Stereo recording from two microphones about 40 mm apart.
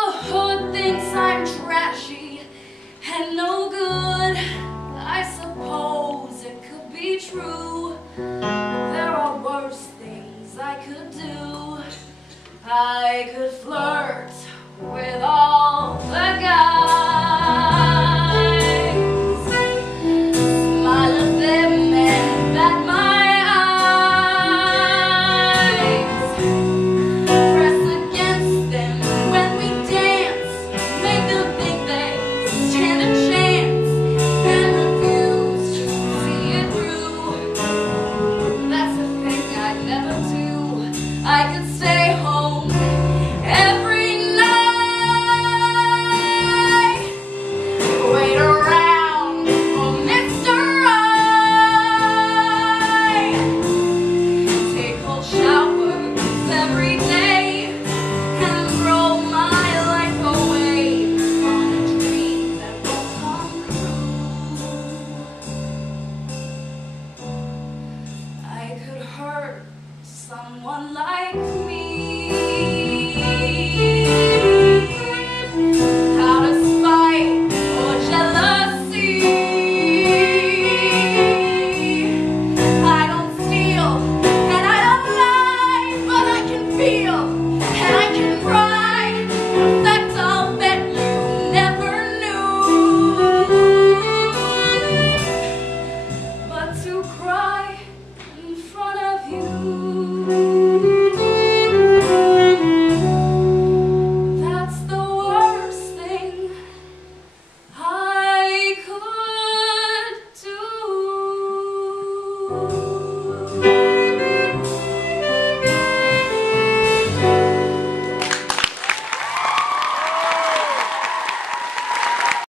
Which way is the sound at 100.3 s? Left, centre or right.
Left.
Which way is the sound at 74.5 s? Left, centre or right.
Left.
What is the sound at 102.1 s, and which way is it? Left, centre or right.
Music, left.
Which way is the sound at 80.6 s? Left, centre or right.
Left.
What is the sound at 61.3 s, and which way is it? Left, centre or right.
Music, left.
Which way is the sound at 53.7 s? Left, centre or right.
Left.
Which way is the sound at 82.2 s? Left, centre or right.
Left.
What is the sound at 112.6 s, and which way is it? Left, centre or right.
Music, left.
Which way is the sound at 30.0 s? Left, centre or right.
Centre.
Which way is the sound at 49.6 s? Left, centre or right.
Left.